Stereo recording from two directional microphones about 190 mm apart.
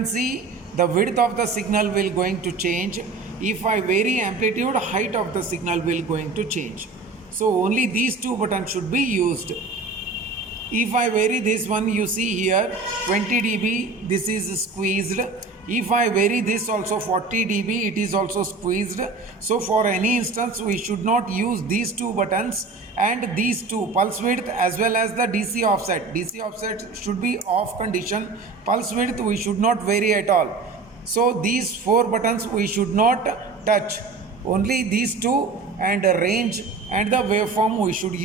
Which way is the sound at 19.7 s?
40° right (ahead or behind).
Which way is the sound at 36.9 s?
40° right (ahead or behind).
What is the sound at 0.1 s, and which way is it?
A man's voice, 50° right (ahead or behind).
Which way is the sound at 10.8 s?
45° right (ahead or behind).